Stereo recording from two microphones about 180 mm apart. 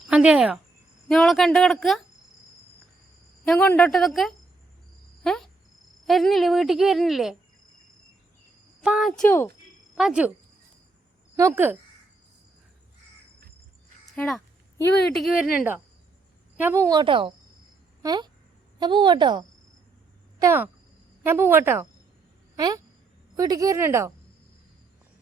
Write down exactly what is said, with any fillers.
മതിയായോ? നീ ഓളെ കണ്ട് കിടക്കുക? ഞാൻ കൊണ്ടോട്ടതൊക്കെ ഏ വരുന്നില്ലേ? വീട്ടിലേക്ക് വരുന്നില്ലേ? പാച്ചു പാച്ചു നോക്ക്. എടാ ഈ വീട്ടിലേക്ക് വരുന്നുണ്ടോ? ഞാൻ പോവാട്ടോ. ഏ ഞാൻ പോവാട്ടോ കേട്ടോ. ഞാൻ പോവാട്ടോ. ഏ വീട്ടിലേക്ക് വരുന്നുണ്ടോ?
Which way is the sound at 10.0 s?
5° right (ahead or behind).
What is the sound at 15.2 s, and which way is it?
Speech, centre (ahead or behind).